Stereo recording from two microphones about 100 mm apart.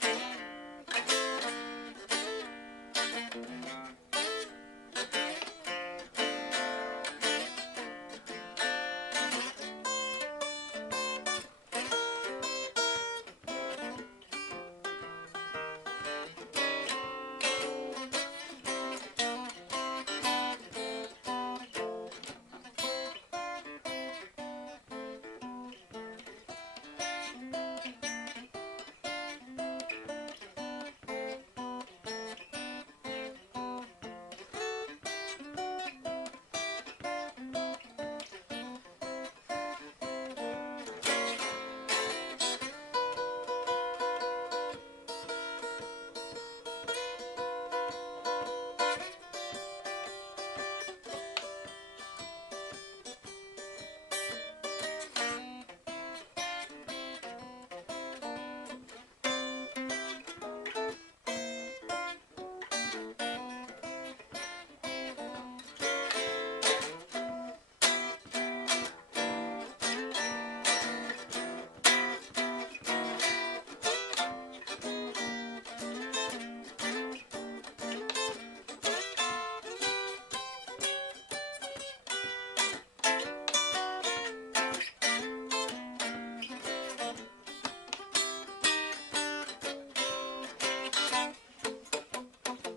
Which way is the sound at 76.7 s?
35° left (ahead or behind).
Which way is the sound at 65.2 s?
35° left (ahead or behind).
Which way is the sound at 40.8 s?
35° left (ahead or behind).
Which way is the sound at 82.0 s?
40° left (ahead or behind).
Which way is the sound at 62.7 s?
45° left (ahead or behind).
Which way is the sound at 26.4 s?
40° left (ahead or behind).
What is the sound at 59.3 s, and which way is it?
Music, 40° left (ahead or behind).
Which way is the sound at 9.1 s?
30° left (ahead or behind).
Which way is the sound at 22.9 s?
45° left (ahead or behind).